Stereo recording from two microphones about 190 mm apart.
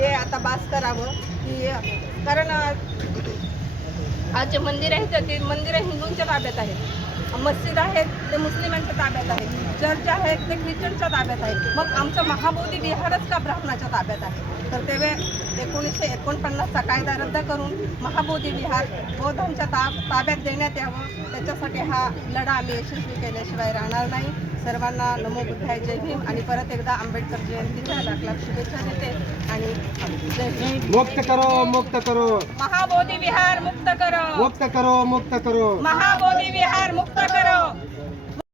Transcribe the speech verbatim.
ते आता बास करावं की कारण आज जे मंदिर आहे ते मंदिर हिंदूंच्या ताब्यात आहेत, मस्जिद आहेत ते मुस्लिमांच्या ताब्यात आहेत, चर्च आहेत ते ख्रिश्चनच्या ताब्यात आहेत. मग आमचं महाबोधी विहारच का ब्राह्मणाच्या ताब्यात आहे? तर तेव्हा एकोणीसशे एकोणपन्नासचा कायदा रद्द करून महाबोधी विहार बौद्धांच्या ताब ताब्यात देण्यात यावं, त्याच्यासाठी हा लढा आम्ही यशस्वी केल्याशिवाय राहणार नाही. सर्वांना नमो बुद्धाय, जय भीम आणि परत एकदा आंबेडकर जयंतीच्या लाख लाख शुभेच्छा देते आणि जय भीम. मुक्त करो मुक्त करो महाबोधी विहार, मुक्त करो मुक्त करो मुक्त करो महाबोधी विहार, मुक्त करो.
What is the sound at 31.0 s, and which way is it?
Speech, 40° right (ahead or behind).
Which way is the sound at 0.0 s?
5° left (ahead or behind).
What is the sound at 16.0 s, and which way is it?
Speech, 10° left (ahead or behind).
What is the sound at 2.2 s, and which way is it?
Speech, 5° left (ahead or behind).